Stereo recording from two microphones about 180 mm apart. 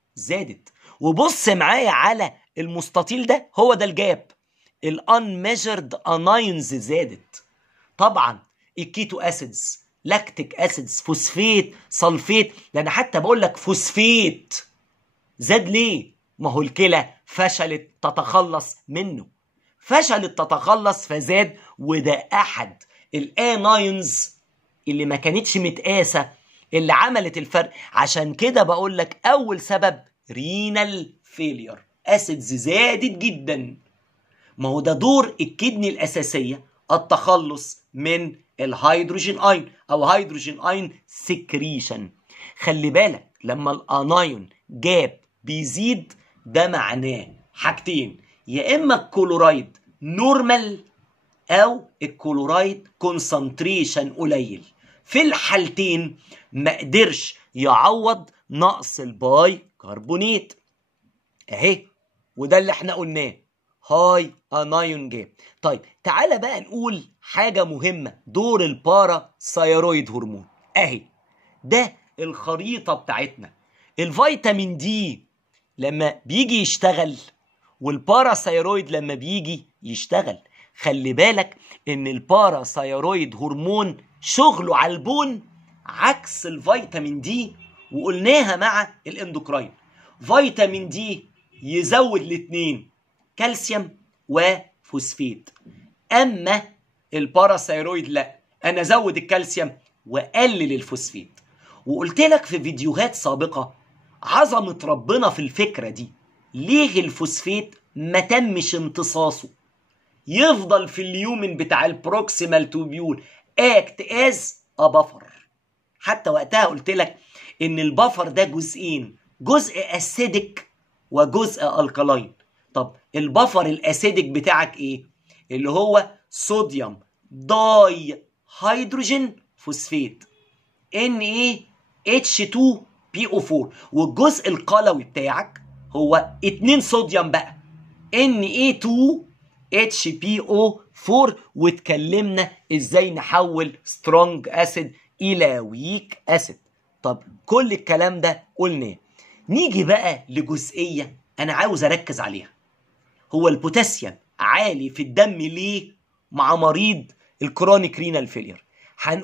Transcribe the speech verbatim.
زادت. وبص معايا على المستطيل ده، هو ده الجاب. الانميجرد اناينز زادت. طبعا الكيتو اسيدز، لاكتيك اسيدز، فوسفيت، سلفيت، ده انا حتى بقول لك فوسفيت زاد ليه؟ ما هو الكلى فشلت تتخلص منه، فشلت تتخلص فزاد. وده احد الاناينز اللي ما كانتش متقاسه اللي عملت الفرق. عشان كده بقول لك اول سبب رينال فيلير، اسيدز زادت جدا. ما هو ده دور الكدني الاساسيه، التخلص من الهيدروجين اين او هيدروجين اين سكريشن. خلي بالك لما الانايون جاب بيزيد ده معناه حاجتين، يا اما الكلورايد نورمال او الكلورايد كونسنتريشن قليل. في الحالتين ما قدرش يعوض نقص الباي كربونيت اهي، وده اللي احنا قلناه هاي انايون جاب. طيب تعالى بقى نقول حاجه مهمه، دور البارا ثايرويد هرمون اهي. ده الخريطه بتاعتنا. الفيتامين دي لما بيجي يشتغل والبارا ثايرويد لما بيجي يشتغل. خلي بالك ان البارا ثايرويد هرمون شغله على البون عكس الفيتامين دي، وقلناها مع الاندوكراين. فيتامين دي يزود الاثنين كالسيوم وفوسفيت، اما الباراثايرويد لا، انا ازود الكالسيوم واقلل الفوسفيت. وقلت لك في فيديوهات سابقه عظمه ربنا في الفكره دي. ليه الفوسفيت ما تمش امتصاصه؟ يفضل في اليومن بتاع البروكسيمال توبيول اكت از ا بفر. حتى وقتها قلت لك ان البفر ده جزئين، جزء اسيدك وجزء الكالاين. طب البفر الاسيدك بتاعك ايه؟ اللي هو صوديوم داي هيدروجين فوسفيت ان ايه اتش اتنين بي او اربعة، والجزء القلوي بتاعك هو اتنين صوديوم بقى ان ايه اتنين اتش بي او اربعة. واتكلمنا ازاي نحول سترونج اسيد الى ويك اسيد. طب كل الكلام ده قلناه. نيجي بقى لجزئيه انا عاوز اركز عليها، هو البوتاسيوم عالي في الدم ليه مع مريض الكرونيك رينال فيلير؟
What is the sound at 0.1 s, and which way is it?
Speech, 5° right (ahead or behind).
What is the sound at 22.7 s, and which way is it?
Speech, 5° right (ahead or behind).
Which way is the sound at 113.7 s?
5° right (ahead or behind).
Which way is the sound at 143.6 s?
5° left (ahead or behind).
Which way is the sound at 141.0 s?
25° right (ahead or behind).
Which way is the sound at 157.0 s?
15° right (ahead or behind).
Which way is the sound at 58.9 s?
15° right (ahead or behind).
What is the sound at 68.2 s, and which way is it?
A man's voice, 25° right (ahead or behind).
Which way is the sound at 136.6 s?
5° right (ahead or behind).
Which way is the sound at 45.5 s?
Centre (ahead or behind).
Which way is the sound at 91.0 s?
5° right (ahead or behind).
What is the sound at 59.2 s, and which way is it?
Speech, 25° right (ahead or behind).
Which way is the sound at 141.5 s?
40° right (ahead or behind).